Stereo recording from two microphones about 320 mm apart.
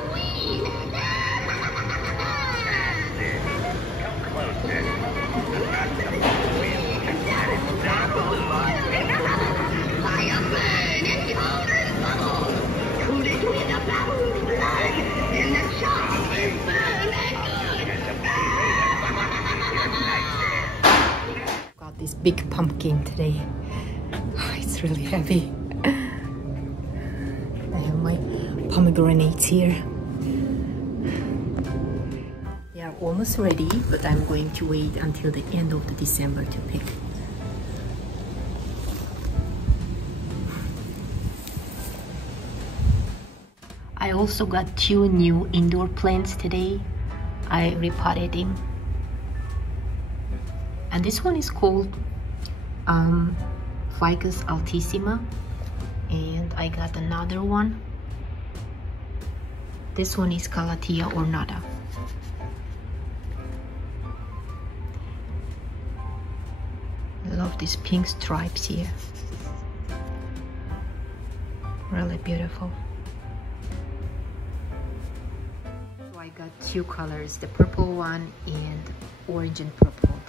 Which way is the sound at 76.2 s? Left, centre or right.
Centre.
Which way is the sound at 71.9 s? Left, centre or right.
Centre.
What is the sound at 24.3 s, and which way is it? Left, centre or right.
A woman's voice, centre.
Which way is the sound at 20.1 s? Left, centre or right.
Centre.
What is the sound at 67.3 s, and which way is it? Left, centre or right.
A woman's voice, centre.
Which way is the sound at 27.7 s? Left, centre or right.
Centre.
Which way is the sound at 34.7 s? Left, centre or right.
Right.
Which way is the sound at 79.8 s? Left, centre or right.
Centre.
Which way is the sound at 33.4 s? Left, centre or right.
Centre.